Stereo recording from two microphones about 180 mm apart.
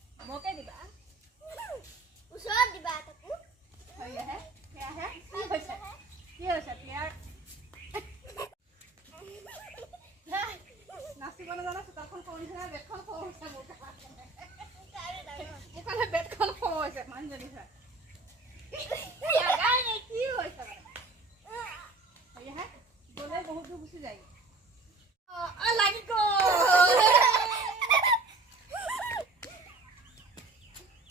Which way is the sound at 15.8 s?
5° right (ahead or behind).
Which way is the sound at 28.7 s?
5° right (ahead or behind).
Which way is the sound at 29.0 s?
15° left (ahead or behind).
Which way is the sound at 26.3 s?
15° right (ahead or behind).